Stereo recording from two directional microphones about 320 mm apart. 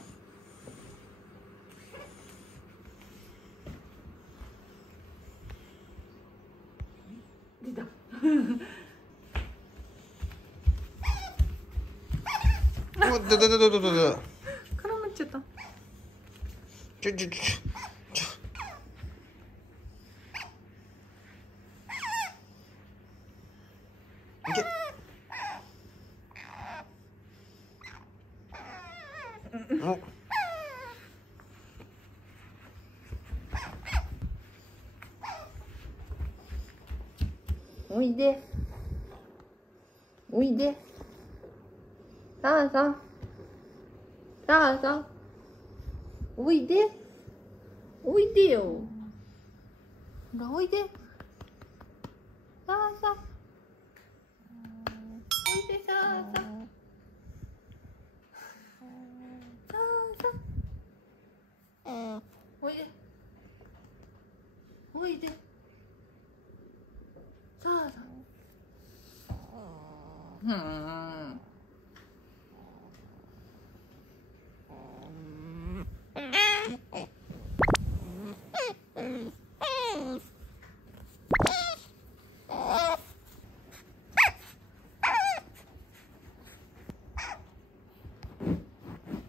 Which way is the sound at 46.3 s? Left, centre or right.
Centre.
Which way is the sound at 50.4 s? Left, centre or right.
Centre.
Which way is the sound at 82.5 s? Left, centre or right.
Centre.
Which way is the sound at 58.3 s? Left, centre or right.
Left.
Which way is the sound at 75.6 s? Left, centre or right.
Centre.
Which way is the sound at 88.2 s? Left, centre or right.
Centre.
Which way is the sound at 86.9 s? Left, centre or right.
Centre.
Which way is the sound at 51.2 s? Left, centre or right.
Centre.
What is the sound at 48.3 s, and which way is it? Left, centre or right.
A woman's voice, left.